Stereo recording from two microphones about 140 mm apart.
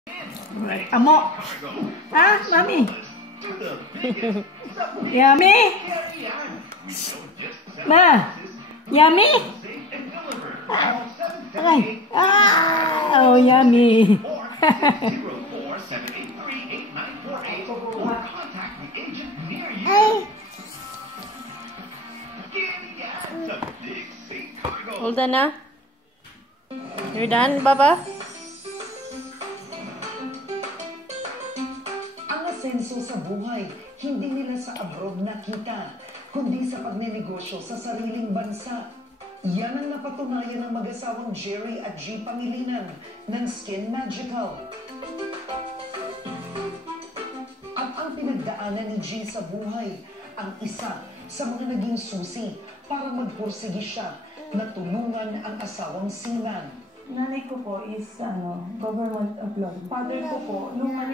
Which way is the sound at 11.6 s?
35° left (ahead or behind).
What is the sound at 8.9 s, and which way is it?
A child's voice, 40° left (ahead or behind).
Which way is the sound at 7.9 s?
60° left (ahead or behind).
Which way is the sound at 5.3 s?
55° left (ahead or behind).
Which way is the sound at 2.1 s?
90° left.